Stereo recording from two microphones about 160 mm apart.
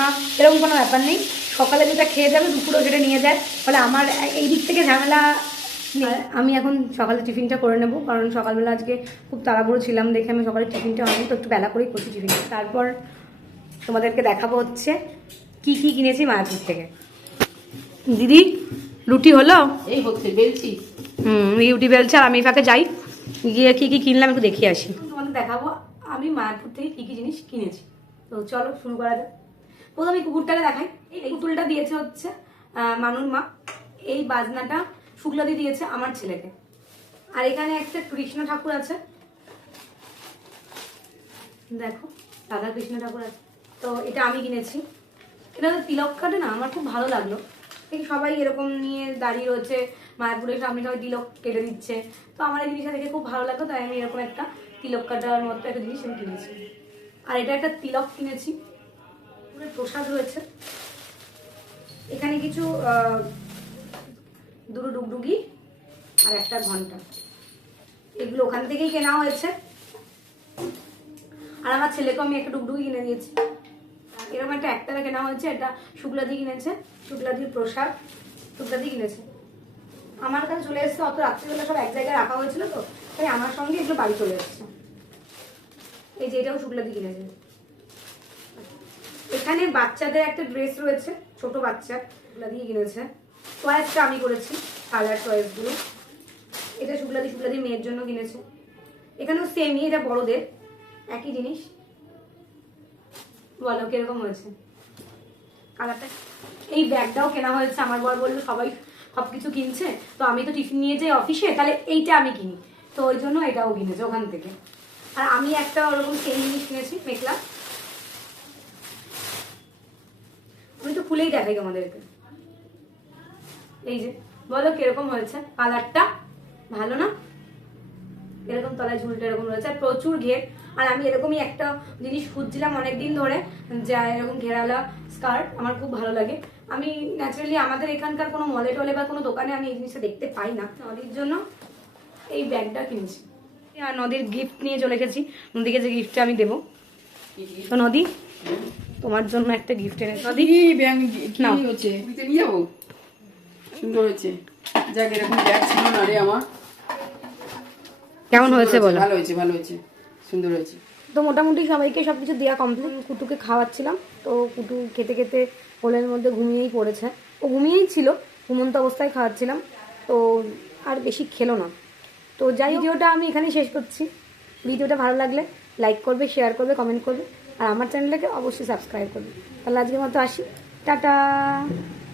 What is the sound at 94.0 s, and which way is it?
A woman's voice, centre (ahead or behind).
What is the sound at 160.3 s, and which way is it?
Speech, 5° right (ahead or behind).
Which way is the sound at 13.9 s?
10° right (ahead or behind).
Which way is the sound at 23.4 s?
5° left (ahead or behind).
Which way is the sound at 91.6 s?
Centre (ahead or behind).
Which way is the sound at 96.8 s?
Centre (ahead or behind).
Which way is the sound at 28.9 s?
Centre (ahead or behind).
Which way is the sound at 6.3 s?
20° right (ahead or behind).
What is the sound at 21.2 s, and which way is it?
A woman's voice, centre (ahead or behind).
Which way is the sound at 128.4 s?
Centre (ahead or behind).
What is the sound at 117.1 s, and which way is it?
A woman's voice, centre (ahead or behind).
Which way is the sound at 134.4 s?
Centre (ahead or behind).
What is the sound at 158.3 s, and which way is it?
A woman's voice, centre (ahead or behind).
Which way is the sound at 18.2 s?
10° right (ahead or behind).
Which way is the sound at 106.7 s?
Centre (ahead or behind).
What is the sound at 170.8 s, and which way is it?
A woman's voice, 25° right (ahead or behind).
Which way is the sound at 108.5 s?
5° left (ahead or behind).